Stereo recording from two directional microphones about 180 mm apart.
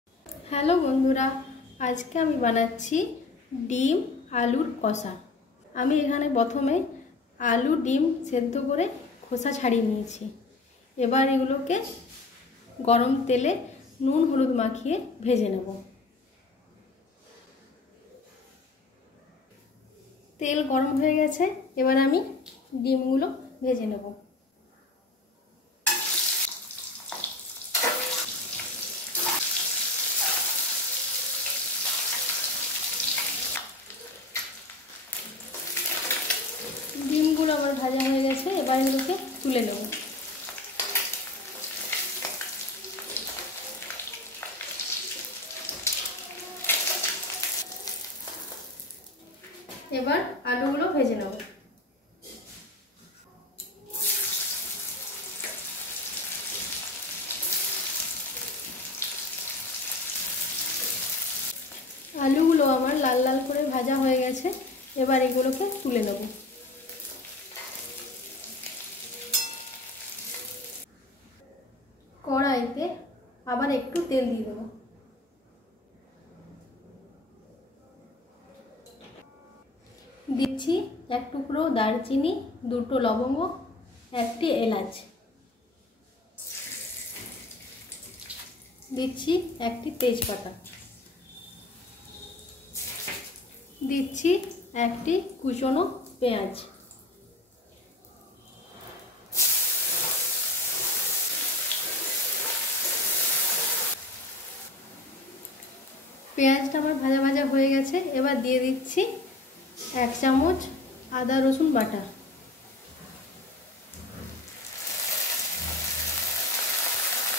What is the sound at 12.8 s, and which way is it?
A woman's voice, 35° left (ahead or behind).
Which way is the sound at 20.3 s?
40° left (ahead or behind).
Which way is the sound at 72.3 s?
20° left (ahead or behind).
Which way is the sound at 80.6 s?
25° left (ahead or behind).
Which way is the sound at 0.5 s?
35° left (ahead or behind).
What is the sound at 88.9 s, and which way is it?
A woman's voice, 25° left (ahead or behind).